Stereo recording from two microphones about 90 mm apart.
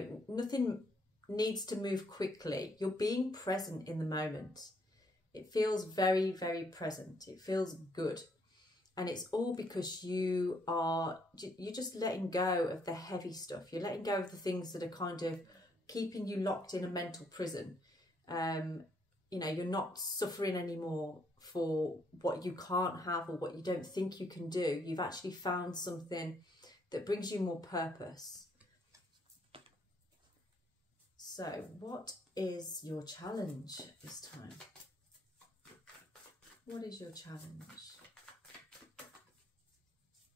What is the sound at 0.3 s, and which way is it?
Speech, 45° left (ahead or behind).